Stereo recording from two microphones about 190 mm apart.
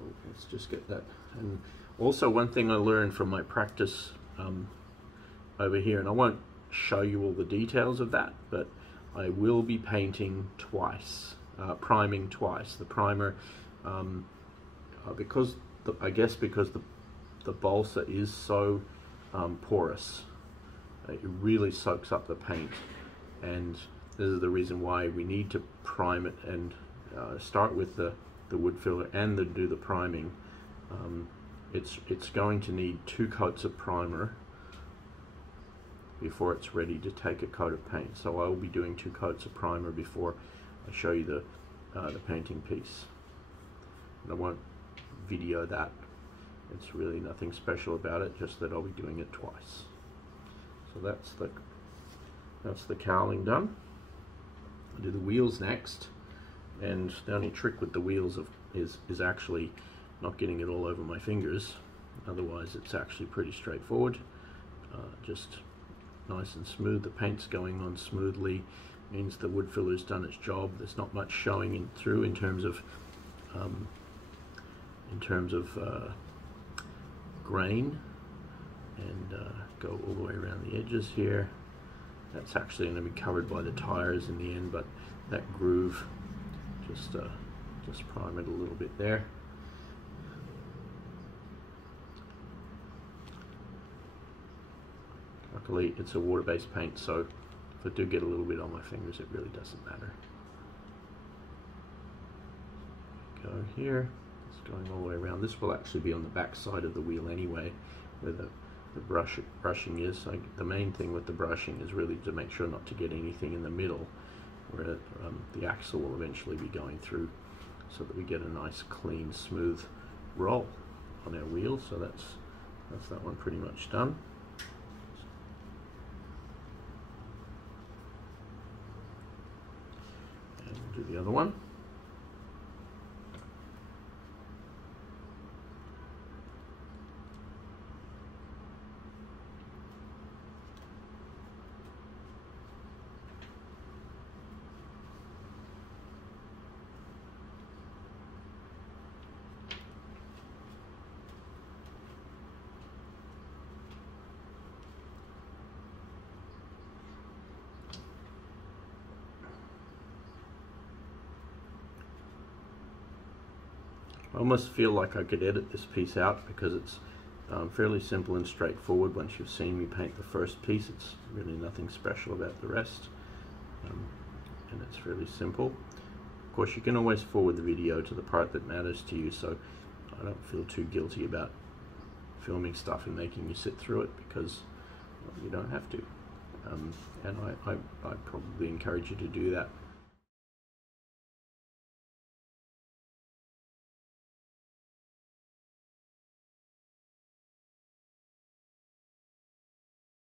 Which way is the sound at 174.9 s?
10° right (ahead or behind).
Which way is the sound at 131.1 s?
15° right (ahead or behind).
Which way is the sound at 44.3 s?
10° right (ahead or behind).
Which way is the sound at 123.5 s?
10° right (ahead or behind).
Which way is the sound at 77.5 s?
5° right (ahead or behind).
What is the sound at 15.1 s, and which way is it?
Speech, 20° right (ahead or behind).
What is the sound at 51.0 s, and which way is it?
Speech, 10° right (ahead or behind).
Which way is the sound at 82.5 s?
10° right (ahead or behind).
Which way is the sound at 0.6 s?
20° right (ahead or behind).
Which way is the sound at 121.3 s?
10° right (ahead or behind).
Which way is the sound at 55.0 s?
20° right (ahead or behind).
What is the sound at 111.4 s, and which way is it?
Speech, 10° right (ahead or behind).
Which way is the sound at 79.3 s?
5° right (ahead or behind).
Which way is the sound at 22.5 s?
10° right (ahead or behind).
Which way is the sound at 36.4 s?
10° right (ahead or behind).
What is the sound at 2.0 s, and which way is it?
Speech, 15° right (ahead or behind).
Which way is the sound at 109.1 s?
10° right (ahead or behind).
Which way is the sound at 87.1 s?
10° right (ahead or behind).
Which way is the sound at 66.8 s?
10° right (ahead or behind).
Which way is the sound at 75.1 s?
5° right (ahead or behind).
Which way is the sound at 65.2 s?
5° right (ahead or behind).